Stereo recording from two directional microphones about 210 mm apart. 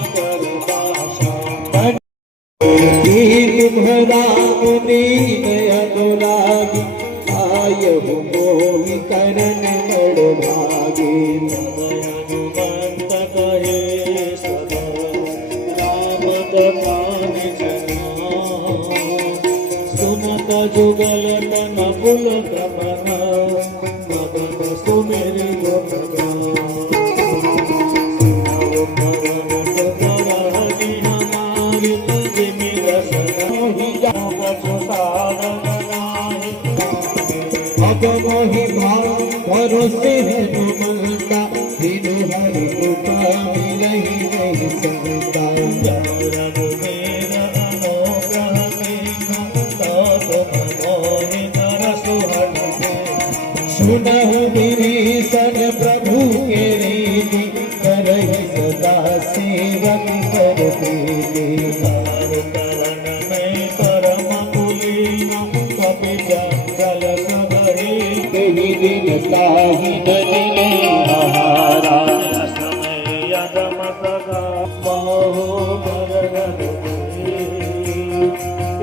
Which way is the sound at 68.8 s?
55° right (ahead or behind).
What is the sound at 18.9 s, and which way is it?
Music, 35° right (ahead or behind).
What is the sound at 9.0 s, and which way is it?
Music, 35° right (ahead or behind).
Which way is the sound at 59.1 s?
65° right (ahead or behind).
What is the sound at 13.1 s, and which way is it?
Music, 40° right (ahead or behind).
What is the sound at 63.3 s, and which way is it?
Music, 65° right (ahead or behind).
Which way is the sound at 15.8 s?
40° right (ahead or behind).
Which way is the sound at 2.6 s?
40° right (ahead or behind).